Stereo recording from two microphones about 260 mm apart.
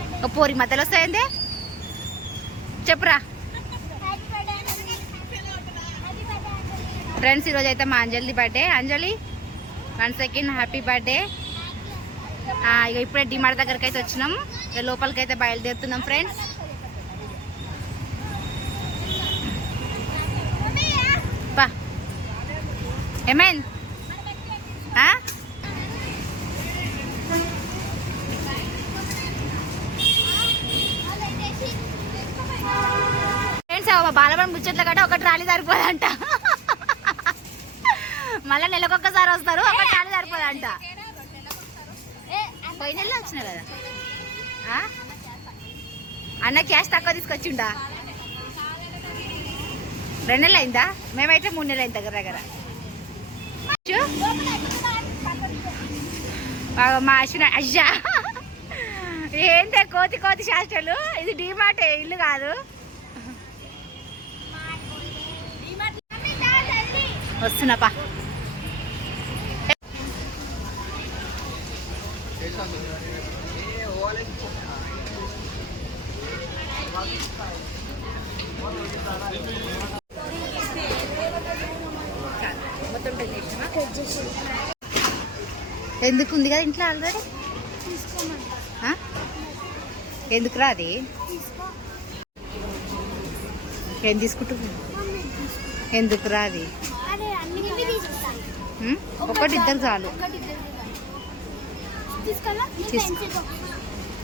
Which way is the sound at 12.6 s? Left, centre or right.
Centre.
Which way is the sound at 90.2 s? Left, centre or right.
Centre.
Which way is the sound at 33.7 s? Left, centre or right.
Centre.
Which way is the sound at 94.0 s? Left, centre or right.
Centre.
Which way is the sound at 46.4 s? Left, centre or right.
Centre.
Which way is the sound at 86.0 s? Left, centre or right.
Centre.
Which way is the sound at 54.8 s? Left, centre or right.
Left.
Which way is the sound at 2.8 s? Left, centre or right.
Centre.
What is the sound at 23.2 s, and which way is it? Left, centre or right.
Speech, centre.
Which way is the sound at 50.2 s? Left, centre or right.
Centre.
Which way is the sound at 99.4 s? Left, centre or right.
Centre.